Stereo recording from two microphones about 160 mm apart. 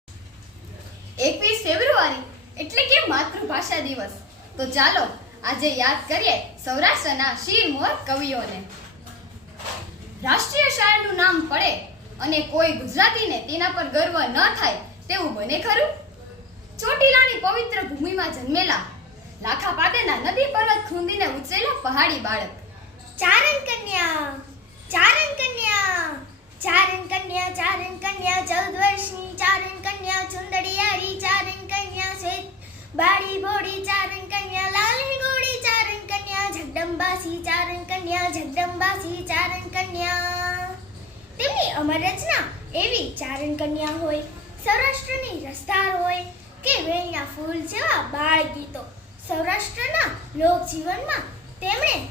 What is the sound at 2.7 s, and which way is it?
A woman's voice, 20° right (ahead or behind).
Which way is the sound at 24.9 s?
10° right (ahead or behind).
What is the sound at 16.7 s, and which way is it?
A woman's voice, 20° right (ahead or behind).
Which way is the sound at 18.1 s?
20° right (ahead or behind).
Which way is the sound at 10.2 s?
20° right (ahead or behind).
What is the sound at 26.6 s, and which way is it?
A child's voice, 10° right (ahead or behind).